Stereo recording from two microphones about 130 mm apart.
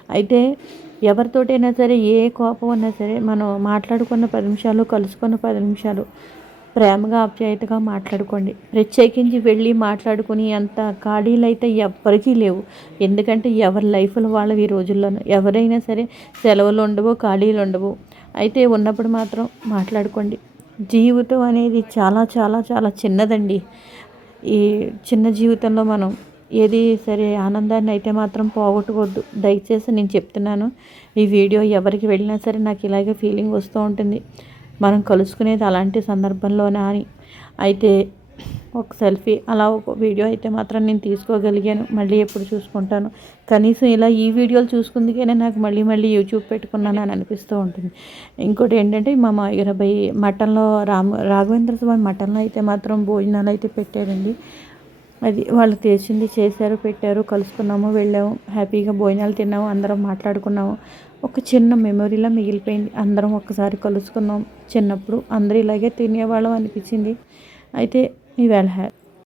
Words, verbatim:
అయితే ఎవరితోటైనా సరే ఏ కోపం ఉన్నా సరే మనం మాట్లాడుకున్న పది నిమిషాలు కలుసుకున్న పది నిమిషాలు ప్రేమగా ఆప్యాయతగా మాట్లాడుకోండి. ప్రత్యేకించి వెళ్ళి మాట్లాడుకుని అంత ఖాళీలు అయితే ఎవ్వరికీ లేవు. ఎందుకంటే ఎవరి లైఫ్లో వాళ్ళవి ఈ రోజుల్లోనూ ఎవరైనా సరే సెలవులు ఉండవు, ఖాళీలు ఉండవు. అయితే ఉన్నప్పుడు మాత్రం మాట్లాడుకోండి. జీవితం అనేది చాలా చాలా చాలా చిన్నదండి. ఈ చిన్న జీవితంలో మనం ఏది సరే ఆనందాన్ని అయితే మాత్రం పోగొట్టుకోవద్దు. దయచేసి నేను చెప్తున్నాను. ఈ వీడియో ఎవరికి వెళ్ళినా సరే నాకు ఇలాగే ఫీలింగ్ వస్తూ ఉంటుంది, మనం కలుసుకునేది అలాంటి సందర్భంలోనా అని. అయితే ఒక సెల్ఫీ అలా ఒక వీడియో అయితే మాత్రం నేను తీసుకోగలిగాను. మళ్ళీ ఎప్పుడు చూసుకుంటాను, కనీసం ఇలా ఈ వీడియోలు చూసుకుందుకనే నాకు మళ్ళీ మళ్ళీ యూట్యూబ్ పెట్టుకున్నాను అని అనిపిస్తూ ఉంటుంది. ఇంకోటి ఏంటంటే మా మామయ్య అబ్బాయి మటన్లో రామ రాఘవేంద్ర స్వామి మటన్లో అయితే మాత్రం భోజనాలు అయితే పెట్టారండి. అది వాళ్ళు తెచ్చింది చేశారు, పెట్టారు, కలుసుకున్నాము, వెళ్ళాము, హ్యాపీగా భోజనాలు తిన్నాము, అందరం మాట్లాడుకున్నాము. ఒక చిన్న మెమొరీలా మిగిలిపోయింది. అందరం ఒక్కసారి కలుసుకున్నాం. చిన్నప్పుడు అందరూ ఇలాగే తినేవాళ్ళం అనిపించింది. అయితే ఈవేళ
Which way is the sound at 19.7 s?
10° right (ahead or behind).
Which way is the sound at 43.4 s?
20° right (ahead or behind).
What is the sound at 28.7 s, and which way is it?
Speech, 5° left (ahead or behind).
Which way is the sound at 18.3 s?
10° right (ahead or behind).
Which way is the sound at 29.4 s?
10° right (ahead or behind).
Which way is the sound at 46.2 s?
10° right (ahead or behind).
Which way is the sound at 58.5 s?
10° right (ahead or behind).